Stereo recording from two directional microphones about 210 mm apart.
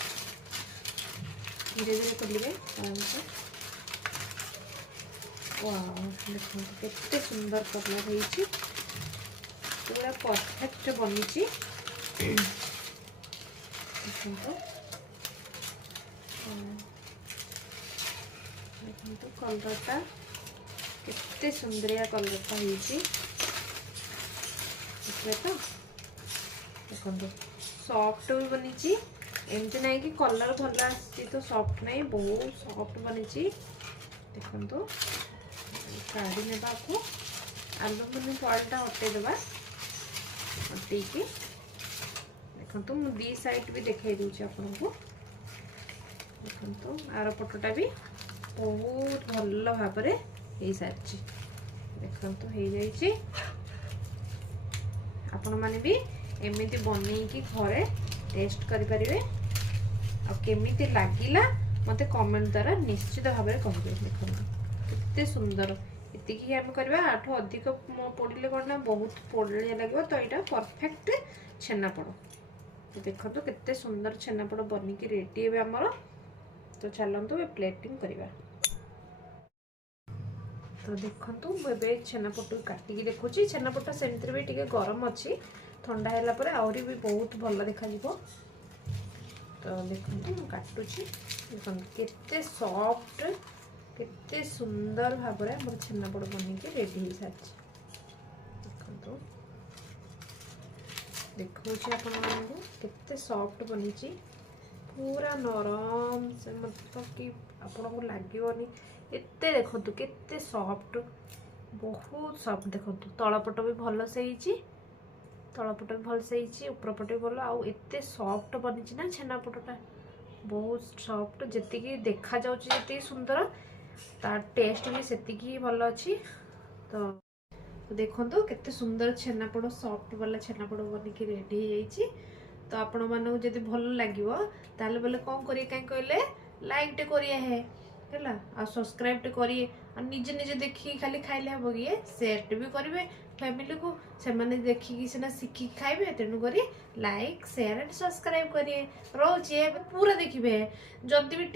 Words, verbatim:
ধীরে ধীরে ଖୋଲିବେ वाओ देखो केते सुंदर कलर होईची पूरा परफेक्ट बनीची देखो देखो कलरटा केते सुंदरिया कलरटा होईची देखले तो देखो सॉफ्ट भी बनीची एमती नहीं कि कलर भल आसी तो सॉफ्ट नहीं बहुत सॉफ्ट बनीची देखो तो काढ़ी ने आलुमिनियम फॉइलटा हटेदेबा हटेकी देखो मु दी साइड भी देखाई दूची आपको देखो आर पटटा भी बहुत भल भाव हो सारी देखो हो जाइए आपण मैंने भी एमती बनईकी घरे टेस्ट करें केमिति लागिला मते कमेंट द्वारा निश्चित भाव में कहे देखो केते सुंदर इतनी आम करवा आठ अधिक पोड़े कौन ना बहुत पोड़े लगे तो यहाँ परफेक्ट छेनापोड़ तो देखो तो केते सुंदर छेनापोड़ बनिकी रेडी है आमर तो चलतु प्लेटिंग करवा तो देखो मुझे छेनापोड़ काटिकी देखुची छेनापोड़ सेमती भी टे गरम अच्छी ठंडा है आहरी भी बहुत भल देखा तो देखो काटुची देखो केते सॉफ्ट केते सुंदर भाव में छेनापोड़ बनिकी रेडी हो सारी देखो देखो आपको केते सॉफ्ट बनी पूरा नरम से मतलब कि आपको लगनी एत देखो केते सॉफ्ट बहुत सॉफ्ट देखो तलपट भी भल से तलपट भी भल से उपरपट भी भल आउ एते सॉफ्ट बनी ना छेनापोड़टा बहुत सॉफ्ट जी देखा जी सुंदर तार टेस्ट भी सेतिकी भल अच्छी तो देखो केते सुंदर छेनापोड़ सॉफ्ट वाला छेनापोड़ बनिकी रेडी हो तो आपण मानू जदि भल लगे ताले बोले कौन करिए कहीं कहले लाइक टे करिए है हैला आ सब्सक्राइब टे करिए और निजे निजे देखी खाली खाइले हम कि शेयर भी करेंगे फैमिली को से माने देखिकी सिना शिखी खाइबे तेणु करी लाइक शेयर एंड सब्सक्राइब करिए रोचे पूरा देखिए जदि भी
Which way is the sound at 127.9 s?
Centre (ahead or behind).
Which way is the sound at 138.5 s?
Centre (ahead or behind).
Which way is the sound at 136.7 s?
Centre (ahead or behind).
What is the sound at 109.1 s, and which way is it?
Speech, 10° left (ahead or behind).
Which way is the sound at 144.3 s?
Centre (ahead or behind).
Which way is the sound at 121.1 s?
5° left (ahead or behind).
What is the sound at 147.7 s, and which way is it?
A woman's voice, centre (ahead or behind).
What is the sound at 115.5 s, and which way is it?
Speech, 5° left (ahead or behind).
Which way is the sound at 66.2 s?
45° left (ahead or behind).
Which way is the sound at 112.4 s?
10° left (ahead or behind).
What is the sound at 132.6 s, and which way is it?
A woman's voice, centre (ahead or behind).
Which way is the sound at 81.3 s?
15° left (ahead or behind).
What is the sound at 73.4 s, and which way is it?
A woman's voice, 45° left (ahead or behind).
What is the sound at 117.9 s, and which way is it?
A woman's voice, 5° left (ahead or behind).